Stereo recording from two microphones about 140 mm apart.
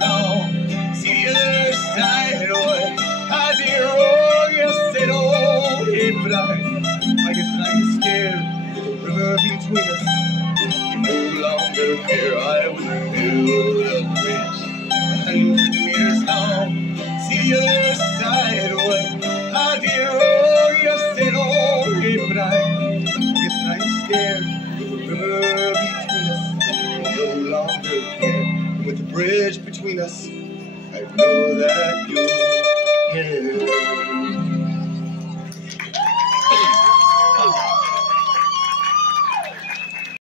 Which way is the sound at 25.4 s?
45° right (ahead or behind).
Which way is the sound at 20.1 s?
45° right (ahead or behind).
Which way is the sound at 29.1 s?
45° right (ahead or behind).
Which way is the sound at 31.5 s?
45° right (ahead or behind).